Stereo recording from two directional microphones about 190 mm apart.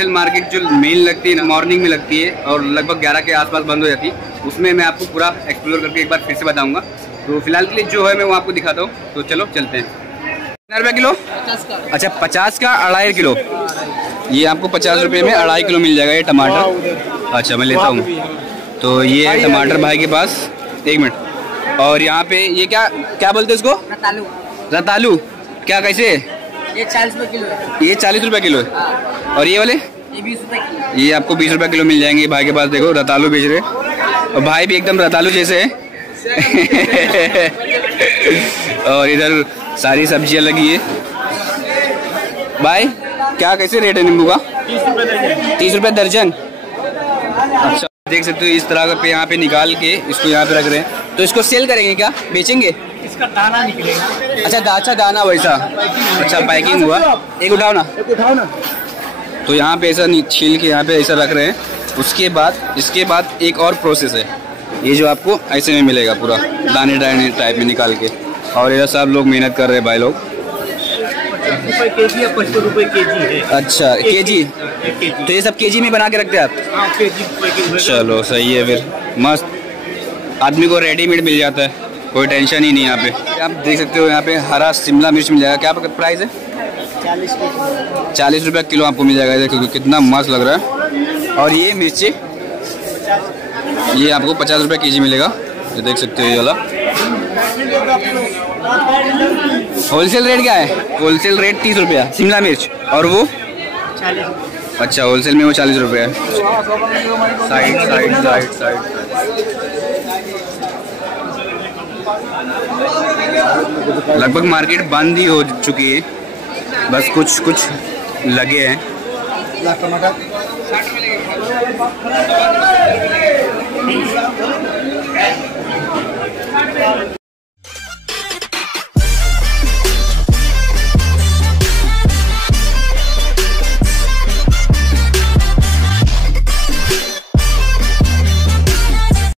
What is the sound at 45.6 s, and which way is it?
A man's voice, 10° left (ahead or behind).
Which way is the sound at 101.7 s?
30° left (ahead or behind).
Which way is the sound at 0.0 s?
5° left (ahead or behind).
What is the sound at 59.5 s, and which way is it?
A man's voice, 5° left (ahead or behind).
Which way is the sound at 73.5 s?
20° left (ahead or behind).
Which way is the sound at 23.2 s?
15° left (ahead or behind).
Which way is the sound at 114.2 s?
5° left (ahead or behind).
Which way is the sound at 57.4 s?
15° left (ahead or behind).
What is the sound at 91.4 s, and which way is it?
Speech, 15° left (ahead or behind).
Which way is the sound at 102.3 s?
10° left (ahead or behind).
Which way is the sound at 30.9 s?
Centre (ahead or behind).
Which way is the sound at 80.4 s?
5° left (ahead or behind).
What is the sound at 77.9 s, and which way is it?
Speech, 5° left (ahead or behind).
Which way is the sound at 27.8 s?
10° left (ahead or behind).